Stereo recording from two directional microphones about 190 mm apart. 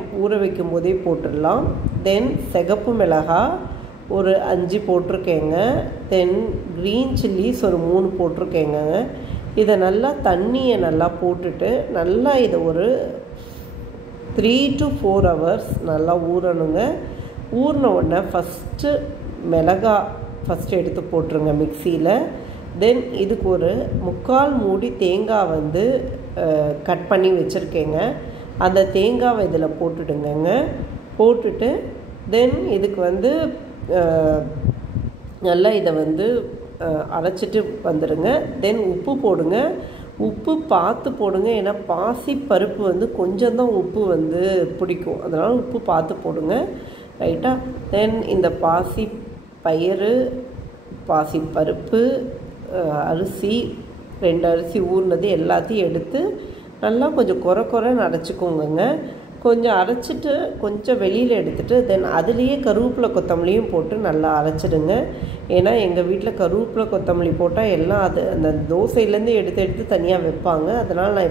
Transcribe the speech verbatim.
ஊற வைக்கும் போதே போட்டுடலாம். தென் சிகப்பு மிளகாய் ஒரு அஞ்சு போட்டிருக்கேங்க. தென் க்ரீன் சில்லிஸ் ஒரு மூணு போட்டிருக்கேங்க. இதை நல்லா தண்ணியை நல்லா போட்டுட்டு நல்லா இதை ஒரு த்ரீ டு ஃபோர் ஹவர்ஸ் நல்லா ஊறணுங்க. ஊறின உடனே ஃபஸ்ட்டு மிளகாய் ஃபஸ்ட்டு எடுத்து போட்டுருங்க மிக்சியில். தென் இதுக்கு ஒரு முக்கால் மூடி தேங்காய் வந்து கட் பண்ணி வச்சுருக்கேங்க. அந்த தேங்காவை இதில் போட்டுடுங்க. போட்டுட்டு தென் இதுக்கு வந்து நல்லா இதை வந்து அரைச்சிட்டு வந்துடுங்க. தென் உப்பு போடுங்க. உப்பு பார்த்து போடுங்க, ஏன்னா பாசி பருப்பு வந்து கொஞ்சம் தான் உப்பு வந்து பிடிக்கும், அதனால் உப்பு பார்த்து போடுங்க. ரைட்டா? தென் இந்த பாசி பயிறு, பாசி பருப்பு, அரிசி, ரெண்டு அரிசி ஊறினது எல்லாத்தையும் எடுத்து நல்லா கொஞ்சம் குறை குறைன்னு அரைச்சிக்கோங்க. கொஞ்சம் அரைச்சிட்டு கொஞ்சம் வெளியில் எடுத்துகிட்டு தென் அதுலேயே கருவேப்பிலை கொத்தமல்லியும் போட்டு நல்லா அரைச்சிடுங்க. ஏன்னா எங்கள் வீட்டில் கருவேப்பிலை கொத்தமல்லி போட்டால் எல்லாம் அது அந்த தோசையிலேருந்து எடுத்து எடுத்து தனியாக வைப்பாங்க. அதனால் நான்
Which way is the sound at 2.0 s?
25° right (ahead or behind).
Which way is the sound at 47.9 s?
25° right (ahead or behind).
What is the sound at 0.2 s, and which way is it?
A woman's voice, 25° right (ahead or behind).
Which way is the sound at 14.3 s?
25° right (ahead or behind).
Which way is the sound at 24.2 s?
30° right (ahead or behind).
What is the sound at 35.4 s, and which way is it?
A woman's voice, 25° right (ahead or behind).